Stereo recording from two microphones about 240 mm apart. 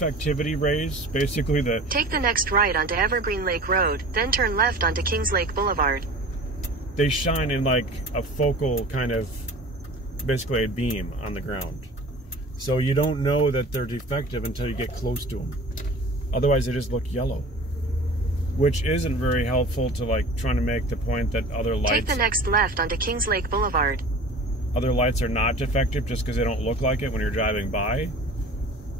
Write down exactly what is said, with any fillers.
activity raised, basically the... Take the next right onto Evergreen Lake Road, then turn left onto Kings Lake Boulevard. They shine in like a focal kind of, basically a beam on the ground. So you don't know that they're defective until you get close to them. Otherwise they just look yellow. Which isn't very helpful to like trying to make the point that other lights... Take the next left onto Kings Lake Boulevard. Other lights are not defective just because they don't look like it when you're driving by.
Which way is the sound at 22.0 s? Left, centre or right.
Right.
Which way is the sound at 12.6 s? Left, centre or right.
Centre.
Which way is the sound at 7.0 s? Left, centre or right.
Left.